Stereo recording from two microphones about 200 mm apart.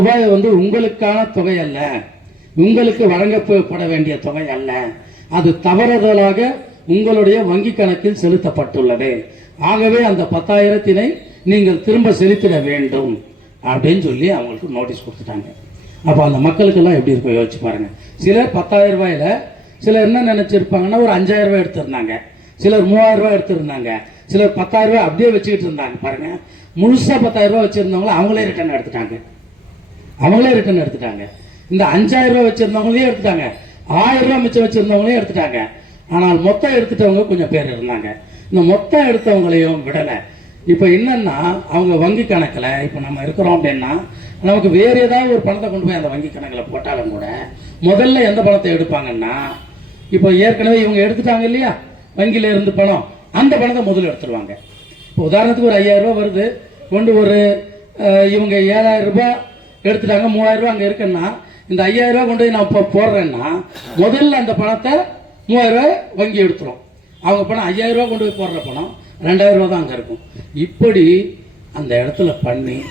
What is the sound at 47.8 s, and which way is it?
A man's voice, 50° right (ahead or behind).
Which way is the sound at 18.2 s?
45° right (ahead or behind).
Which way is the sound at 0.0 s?
45° right (ahead or behind).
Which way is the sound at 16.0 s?
45° right (ahead or behind).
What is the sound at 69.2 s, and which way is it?
A man's voice, 50° right (ahead or behind).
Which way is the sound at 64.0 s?
50° right (ahead or behind).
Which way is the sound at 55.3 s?
50° right (ahead or behind).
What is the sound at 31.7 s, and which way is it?
A man's voice, 50° right (ahead or behind).